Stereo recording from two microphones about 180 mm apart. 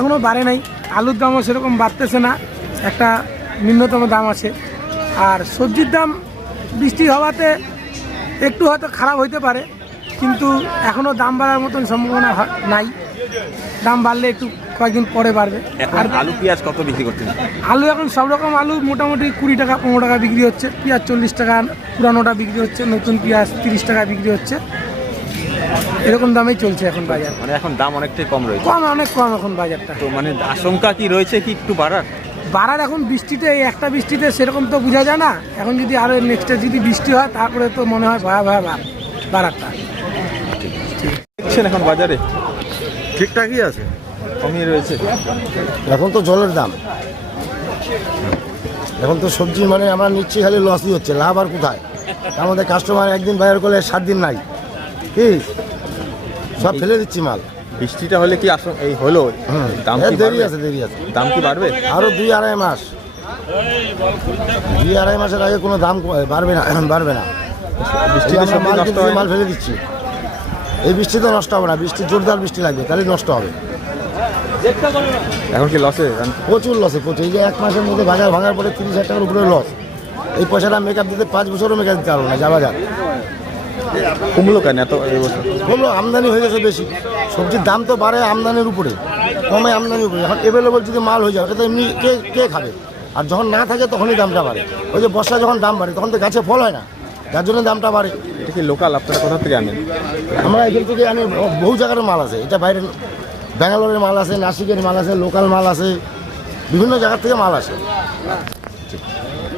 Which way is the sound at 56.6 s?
20° left (ahead or behind).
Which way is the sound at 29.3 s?
5° left (ahead or behind).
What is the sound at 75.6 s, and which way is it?
A man's voice, 20° left (ahead or behind).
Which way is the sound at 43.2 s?
15° left (ahead or behind).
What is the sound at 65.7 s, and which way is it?
A man's voice, 15° left (ahead or behind).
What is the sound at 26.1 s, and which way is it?
Speech, 15° left (ahead or behind).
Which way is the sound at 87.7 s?
15° left (ahead or behind).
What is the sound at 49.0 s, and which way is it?
A man's voice, 20° left (ahead or behind).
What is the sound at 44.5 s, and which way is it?
A man's voice, 15° left (ahead or behind).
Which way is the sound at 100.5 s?
20° left (ahead or behind).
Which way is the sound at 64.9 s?
20° left (ahead or behind).